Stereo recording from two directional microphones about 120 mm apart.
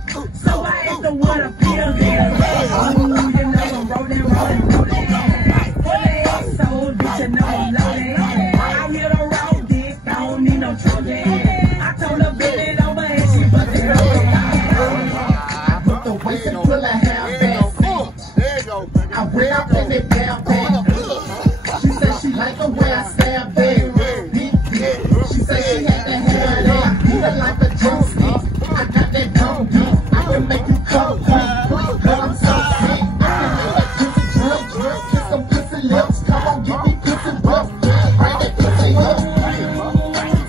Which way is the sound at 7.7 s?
30° right (ahead or behind).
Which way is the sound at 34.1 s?
Centre (ahead or behind).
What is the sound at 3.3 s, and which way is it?
Music, 40° right (ahead or behind).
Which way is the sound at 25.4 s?
35° right (ahead or behind).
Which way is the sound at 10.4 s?
30° right (ahead or behind).